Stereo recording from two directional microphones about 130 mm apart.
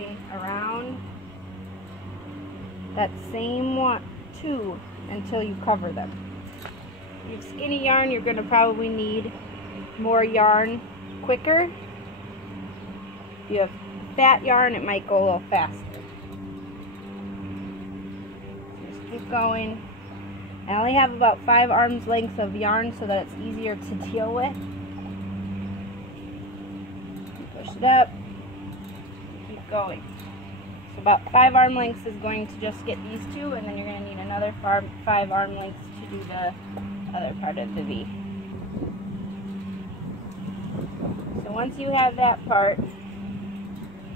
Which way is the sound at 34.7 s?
45° left (ahead or behind).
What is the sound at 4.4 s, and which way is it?
Speech, 45° left (ahead or behind).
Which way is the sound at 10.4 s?
55° left (ahead or behind).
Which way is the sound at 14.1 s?
80° left.